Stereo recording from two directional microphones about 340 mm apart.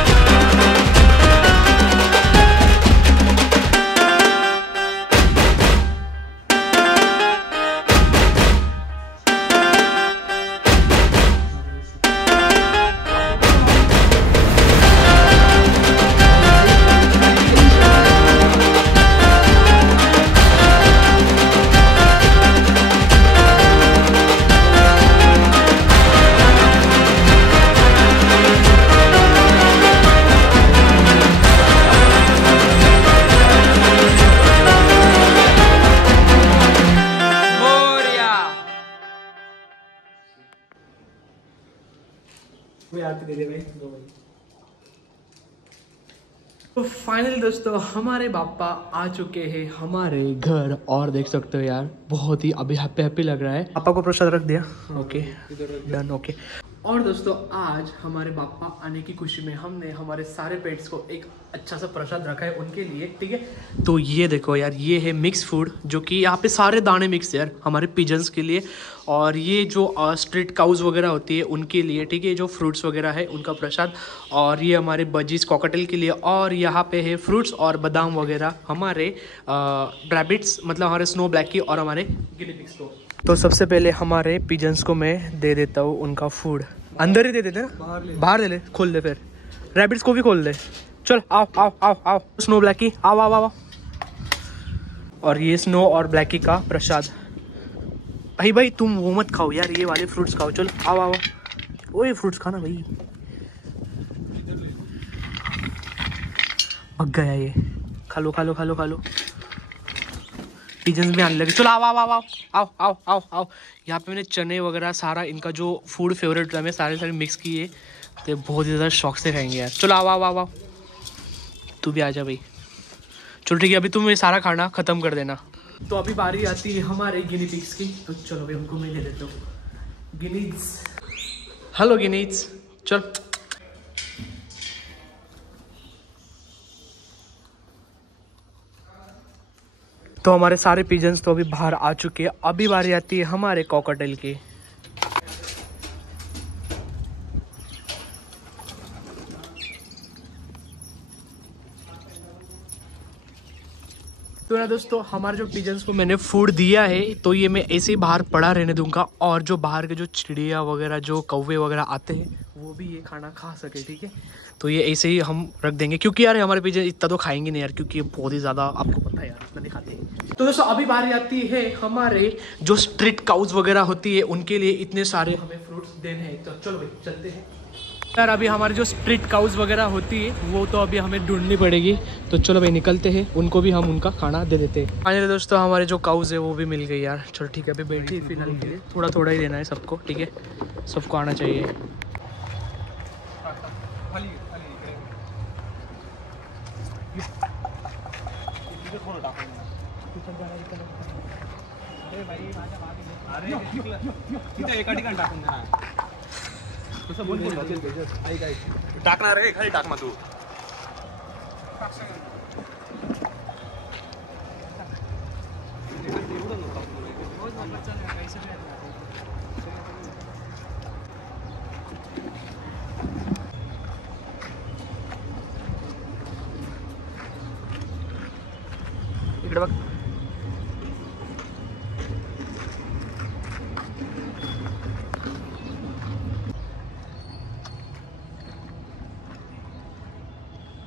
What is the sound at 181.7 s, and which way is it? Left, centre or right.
Speech, centre.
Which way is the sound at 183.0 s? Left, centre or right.
Centre.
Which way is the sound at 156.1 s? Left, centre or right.
Centre.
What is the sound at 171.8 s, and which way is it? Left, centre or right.
Speech, centre.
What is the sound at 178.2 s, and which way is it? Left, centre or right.
A man's voice, centre.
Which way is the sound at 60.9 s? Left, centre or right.
Centre.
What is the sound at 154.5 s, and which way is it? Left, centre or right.
Speech, centre.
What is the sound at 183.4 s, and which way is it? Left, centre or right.
A man's voice, centre.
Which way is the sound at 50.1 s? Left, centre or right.
Centre.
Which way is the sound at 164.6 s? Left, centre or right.
Centre.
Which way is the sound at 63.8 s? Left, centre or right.
Centre.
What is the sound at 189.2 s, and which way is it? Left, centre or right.
A man's voice, centre.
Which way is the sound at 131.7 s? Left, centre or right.
Centre.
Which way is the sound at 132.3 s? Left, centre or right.
Centre.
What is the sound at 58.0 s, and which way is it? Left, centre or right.
Speech, left.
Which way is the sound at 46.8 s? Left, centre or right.
Centre.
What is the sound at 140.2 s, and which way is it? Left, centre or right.
A man's voice, centre.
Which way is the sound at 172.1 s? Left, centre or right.
Centre.